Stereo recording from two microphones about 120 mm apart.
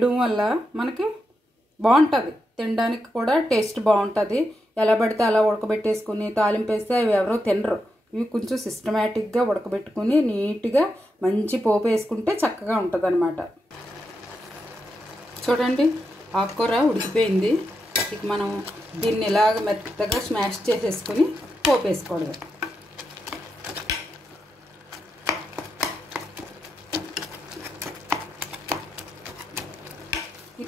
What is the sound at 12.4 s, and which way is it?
Speech, 15° left (ahead or behind).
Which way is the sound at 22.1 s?
Centre (ahead or behind).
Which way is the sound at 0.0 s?
5° right (ahead or behind).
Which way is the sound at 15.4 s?
5° left (ahead or behind).